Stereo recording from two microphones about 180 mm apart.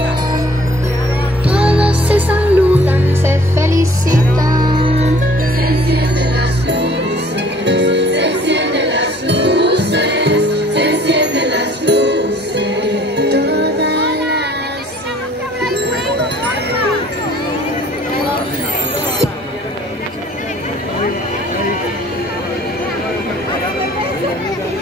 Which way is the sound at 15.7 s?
65° right (ahead or behind).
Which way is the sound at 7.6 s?
75° right (ahead or behind).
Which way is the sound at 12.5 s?
70° right (ahead or behind).